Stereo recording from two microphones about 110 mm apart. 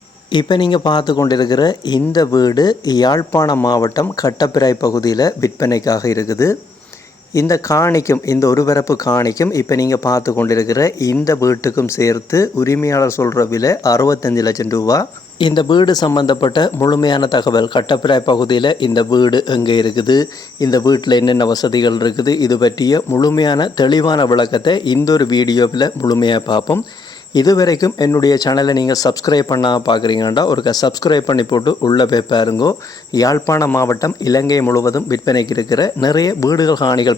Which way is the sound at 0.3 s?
45° left (ahead or behind).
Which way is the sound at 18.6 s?
45° left (ahead or behind).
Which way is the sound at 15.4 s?
45° left (ahead or behind).